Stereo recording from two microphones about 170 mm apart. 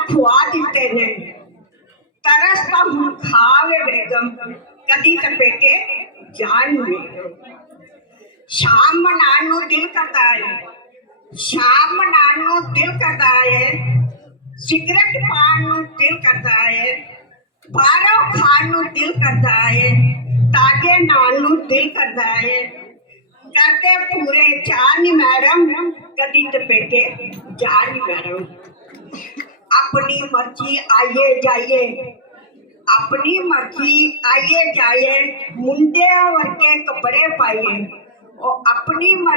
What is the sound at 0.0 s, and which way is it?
A woman's voice, 30° left (ahead or behind).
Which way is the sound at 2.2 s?
30° left (ahead or behind).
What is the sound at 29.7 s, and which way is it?
A woman's voice, 30° left (ahead or behind).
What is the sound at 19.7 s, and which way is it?
Music, 30° left (ahead or behind).